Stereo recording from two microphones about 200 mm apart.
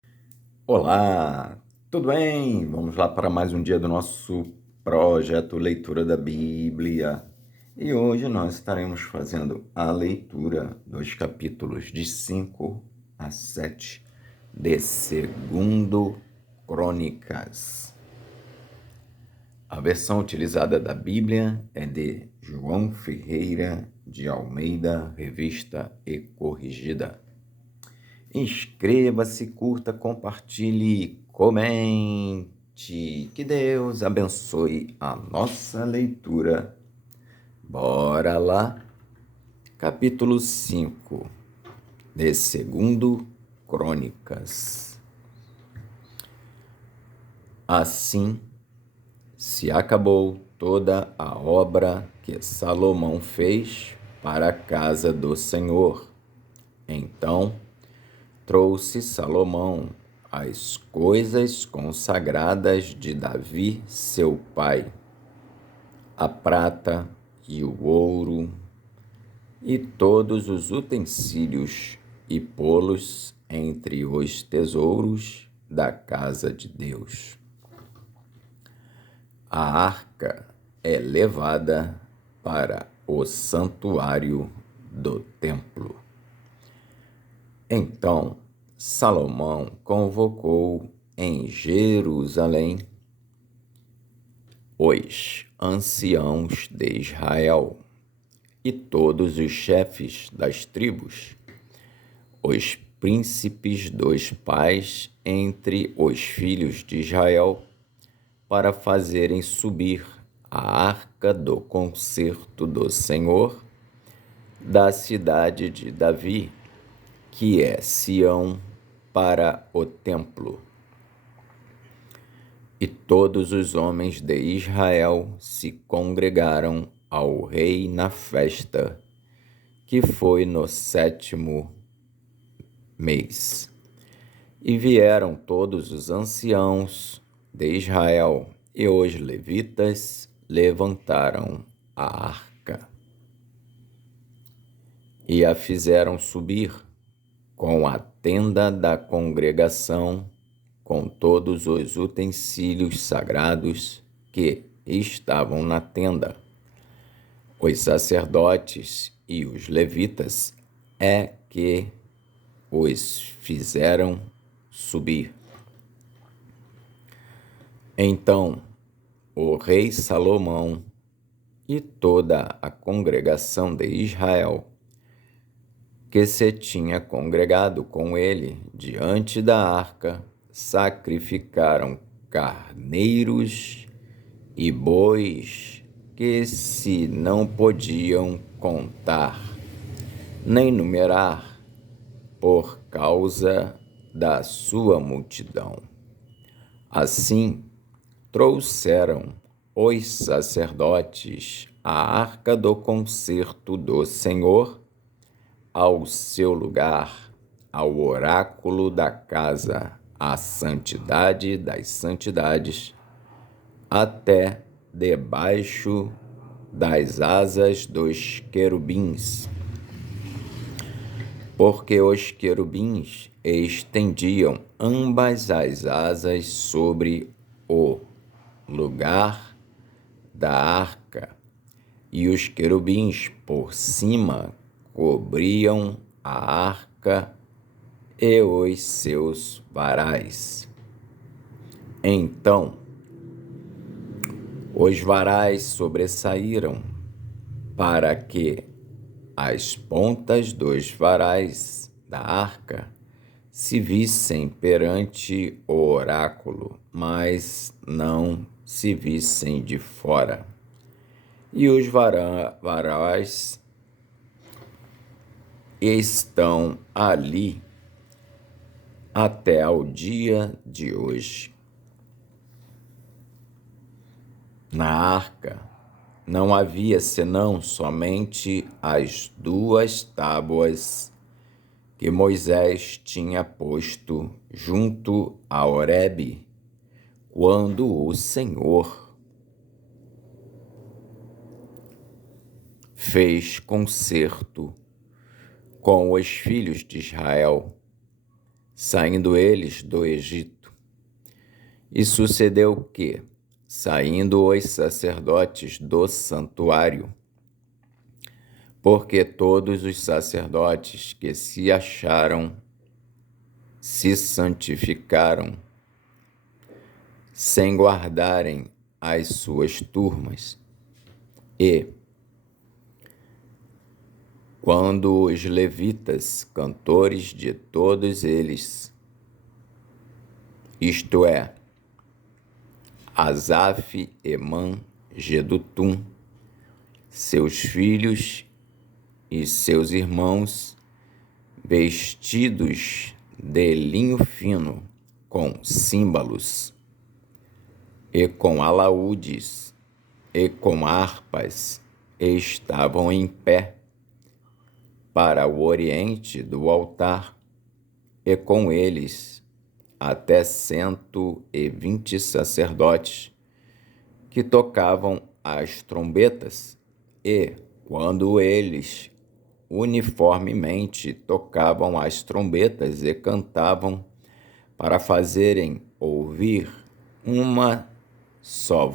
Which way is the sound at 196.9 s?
30° right (ahead or behind).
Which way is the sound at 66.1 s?
25° right (ahead or behind).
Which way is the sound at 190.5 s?
35° right (ahead or behind).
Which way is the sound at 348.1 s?
35° right (ahead or behind).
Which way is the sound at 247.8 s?
25° right (ahead or behind).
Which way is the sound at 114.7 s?
35° right (ahead or behind).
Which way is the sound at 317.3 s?
40° right (ahead or behind).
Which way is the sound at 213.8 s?
25° right (ahead or behind).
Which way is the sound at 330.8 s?
40° right (ahead or behind).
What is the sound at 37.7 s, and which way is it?
Speech, 20° right (ahead or behind).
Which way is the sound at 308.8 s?
40° right (ahead or behind).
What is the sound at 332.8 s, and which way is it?
Speech, 35° right (ahead or behind).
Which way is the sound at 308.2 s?
40° right (ahead or behind).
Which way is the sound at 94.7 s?
40° right (ahead or behind).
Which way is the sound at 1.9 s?
10° left (ahead or behind).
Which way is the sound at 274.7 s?
25° right (ahead or behind).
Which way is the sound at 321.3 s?
35° right (ahead or behind).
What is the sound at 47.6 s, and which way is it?
Speech, 25° right (ahead or behind).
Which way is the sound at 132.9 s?
35° right (ahead or behind).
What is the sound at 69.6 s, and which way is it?
Speech, 30° right (ahead or behind).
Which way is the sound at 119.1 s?
30° right (ahead or behind).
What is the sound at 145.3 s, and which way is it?
Speech, 35° right (ahead or behind).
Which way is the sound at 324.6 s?
40° right (ahead or behind).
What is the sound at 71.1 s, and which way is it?
Speech, 25° right (ahead or behind).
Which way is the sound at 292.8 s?
40° right (ahead or behind).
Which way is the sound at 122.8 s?
40° right (ahead or behind).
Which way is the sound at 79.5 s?
20° right (ahead or behind).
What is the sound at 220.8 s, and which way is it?
Tick-tock, 35° right (ahead or behind).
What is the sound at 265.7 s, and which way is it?
Speech, 35° right (ahead or behind).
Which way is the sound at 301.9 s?
40° right (ahead or behind).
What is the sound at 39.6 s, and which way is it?
Speech, 30° right (ahead or behind).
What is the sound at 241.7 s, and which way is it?
Speech, 30° right (ahead or behind).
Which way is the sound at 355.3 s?
35° right (ahead or behind).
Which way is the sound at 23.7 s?
20° right (ahead or behind).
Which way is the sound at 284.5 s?
35° right (ahead or behind).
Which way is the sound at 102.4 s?
40° right (ahead or behind).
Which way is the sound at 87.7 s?
15° right (ahead or behind).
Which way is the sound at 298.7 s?
40° right (ahead or behind).